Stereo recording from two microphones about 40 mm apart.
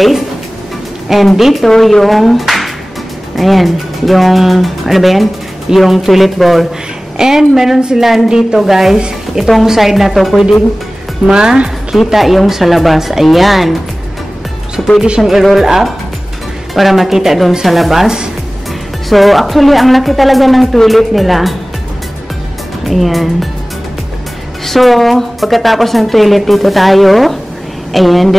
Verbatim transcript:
And dito yung ayan, yung ano ba yan? Yung toilet bowl. And meron sila dito guys, itong side na to pwedeng makita yung sa labas. Ayan. So pwede siyang i-roll up para makita doon sa labas. So actually ang laki talaga ng toilet nila. Ayan. So pagkatapos ng toilet dito tayo, ayan,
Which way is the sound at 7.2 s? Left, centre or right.
Centre.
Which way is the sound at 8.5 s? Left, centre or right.
Centre.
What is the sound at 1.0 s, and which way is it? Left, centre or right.
Speech, centre.